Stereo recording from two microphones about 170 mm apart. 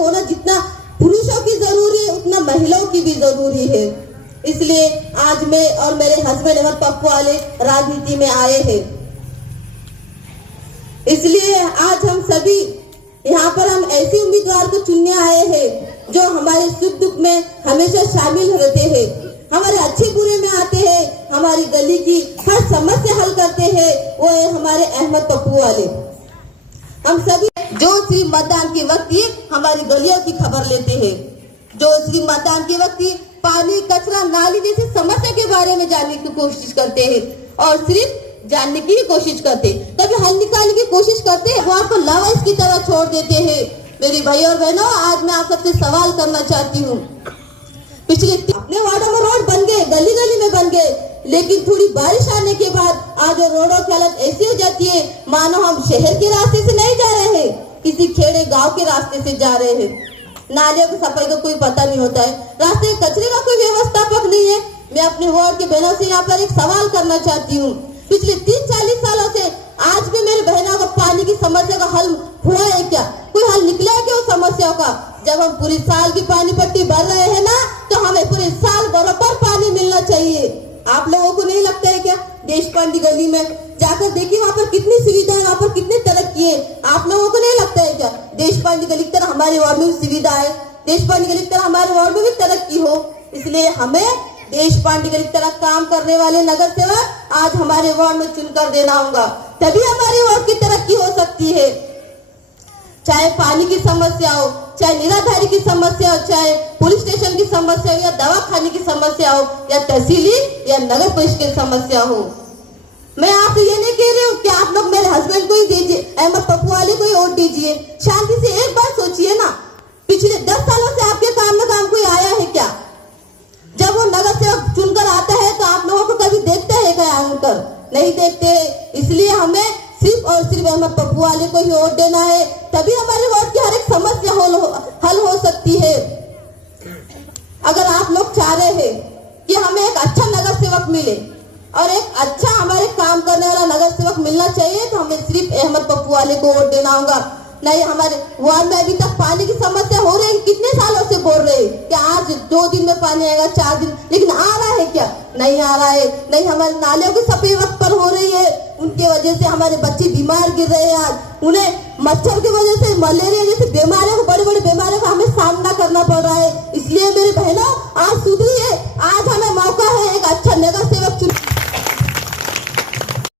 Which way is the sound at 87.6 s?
50° right (ahead or behind).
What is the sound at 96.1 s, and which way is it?
Speech, 60° right (ahead or behind).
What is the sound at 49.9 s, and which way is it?
Speech, 60° right (ahead or behind).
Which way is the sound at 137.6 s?
45° right (ahead or behind).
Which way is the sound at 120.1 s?
45° right (ahead or behind).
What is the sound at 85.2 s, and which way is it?
Speech, 60° right (ahead or behind).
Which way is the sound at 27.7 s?
50° left (ahead or behind).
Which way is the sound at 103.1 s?
40° right (ahead or behind).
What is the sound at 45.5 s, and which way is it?
Music, 45° left (ahead or behind).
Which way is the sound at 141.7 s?
45° right (ahead or behind).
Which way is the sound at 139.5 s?
45° right (ahead or behind).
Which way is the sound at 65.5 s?
35° right (ahead or behind).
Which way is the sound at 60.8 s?
55° right (ahead or behind).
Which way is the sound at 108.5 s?
45° right (ahead or behind).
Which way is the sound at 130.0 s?
45° right (ahead or behind).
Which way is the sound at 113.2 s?
40° right (ahead or behind).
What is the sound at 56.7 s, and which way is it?
Speech, 35° right (ahead or behind).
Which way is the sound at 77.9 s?
60° right (ahead or behind).